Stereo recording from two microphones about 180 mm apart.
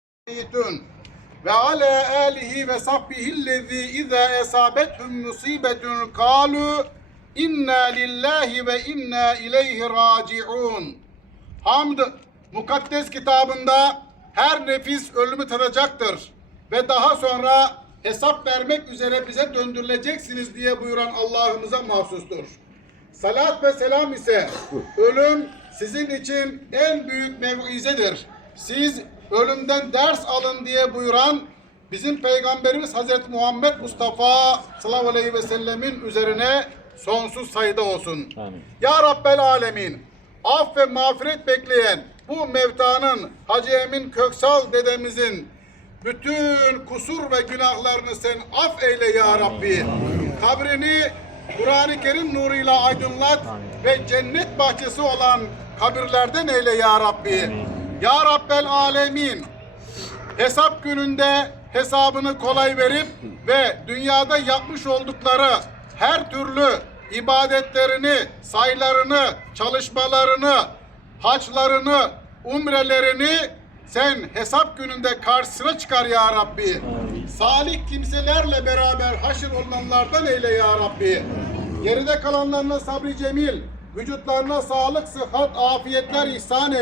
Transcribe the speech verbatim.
ve ala alihi ve sahbihillezî izâ esâbethum musîbetun kâlû inna lillahi ve inna ileyhi râci'ûn. Hamd, mukaddes kitabında her nefis ölümü tadacaktır ve daha sonra hesap vermek üzere bize döndürüleceksiniz diye buyuran Allah'ımıza mahsustur. Salat ve selam ise ölüm sizin için en büyük mev'izedir. Siz ölümden ders alın diye buyuran bizim Peygamberimiz Hazreti Muhammed Mustafa sallallahu aleyhi ve sellemin üzerine sonsuz sayıda olsun. Amin. Ya Rabbel Alemin, af ve mağfiret bekleyen bu mevtanın Hacı Emin Köksal dedemizin bütün kusur ve günahlarını sen af eyle ya Rabbi. Amin. Kabrini Kur'an-ı Kerim nuruyla aydınlat. Amin. Ve cennet bahçesi olan kabirlerden eyle ya Rabbi. Amin. Ya Rabbel Alemin, hesap gününde hesabını kolay verip ve dünyada yapmış oldukları her türlü ibadetlerini, sayılarını, çalışmalarını, haçlarını, umrelerini sen hesap gününde karşısına çıkar ya Rabbi. Amin. Salih kimselerle beraber haşr olunanlardan eyle ya Rabbi. Geride kalanlarına sabri cemil, vücutlarına sağlık, sıhhat, afiyetler ihsan eyle.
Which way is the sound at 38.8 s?
15° left (ahead or behind).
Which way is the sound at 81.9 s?
30° right (ahead or behind).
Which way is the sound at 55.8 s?
30° left (ahead or behind).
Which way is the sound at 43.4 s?
20° left (ahead or behind).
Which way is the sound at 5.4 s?
30° left (ahead or behind).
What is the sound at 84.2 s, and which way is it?
A man's voice, 15° left (ahead or behind).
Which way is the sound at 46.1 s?
70° left (ahead or behind).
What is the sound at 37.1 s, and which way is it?
A man's voice, 5° left (ahead or behind).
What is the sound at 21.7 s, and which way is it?
A man's voice, 65° right (ahead or behind).